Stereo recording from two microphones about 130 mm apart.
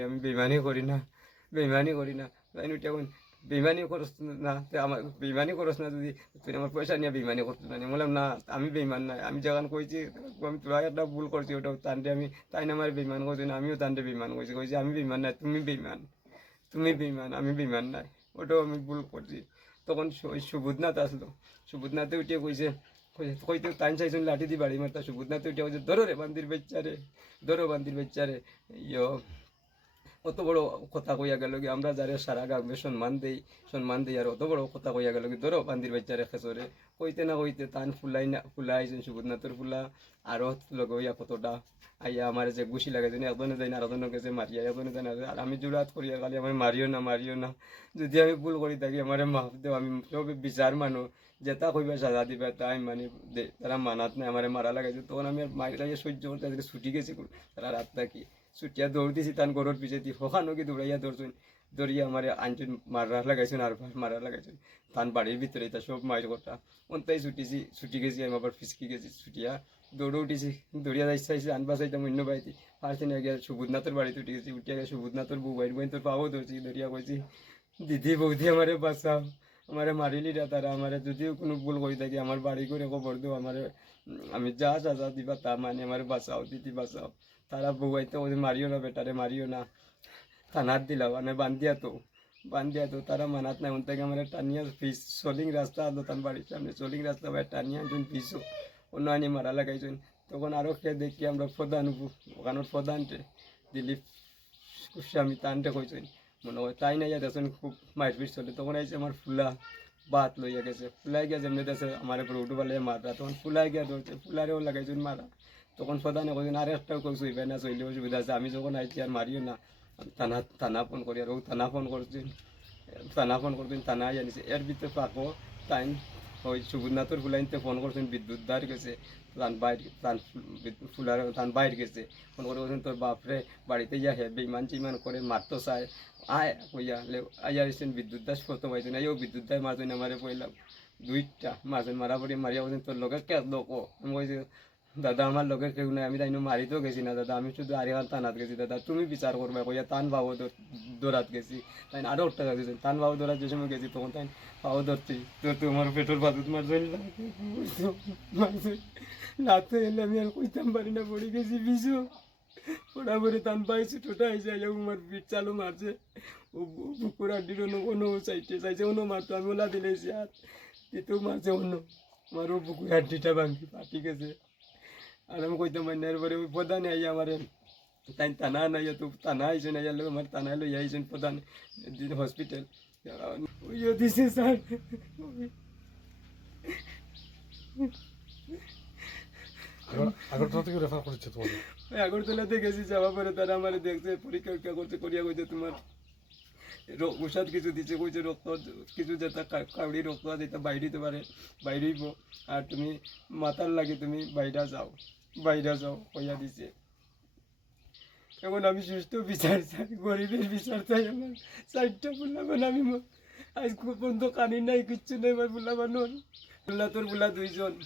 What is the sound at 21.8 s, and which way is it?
Speech, 10° right (ahead or behind).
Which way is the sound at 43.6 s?
10° right (ahead or behind).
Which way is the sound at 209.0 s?
Centre (ahead or behind).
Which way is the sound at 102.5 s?
10° right (ahead or behind).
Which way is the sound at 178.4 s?
40° right (ahead or behind).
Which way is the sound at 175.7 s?
5° right (ahead or behind).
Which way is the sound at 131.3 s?
15° right (ahead or behind).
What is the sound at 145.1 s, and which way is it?
A man's voice, 5° left (ahead or behind).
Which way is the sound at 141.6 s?
Centre (ahead or behind).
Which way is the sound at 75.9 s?
Centre (ahead or behind).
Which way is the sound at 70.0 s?
5° right (ahead or behind).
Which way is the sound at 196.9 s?
5° right (ahead or behind).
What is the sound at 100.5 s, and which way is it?
A man's voice, 10° left (ahead or behind).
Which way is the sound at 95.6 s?
15° right (ahead or behind).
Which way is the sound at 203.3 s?
5° right (ahead or behind).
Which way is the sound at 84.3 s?
5° right (ahead or behind).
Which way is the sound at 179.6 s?
5° right (ahead or behind).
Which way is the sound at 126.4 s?
5° right (ahead or behind).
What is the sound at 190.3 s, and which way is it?
Speech, 30° left (ahead or behind).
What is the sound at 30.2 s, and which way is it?
Speech, 10° right (ahead or behind).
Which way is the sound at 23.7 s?
5° right (ahead or behind).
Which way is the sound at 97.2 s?
Centre (ahead or behind).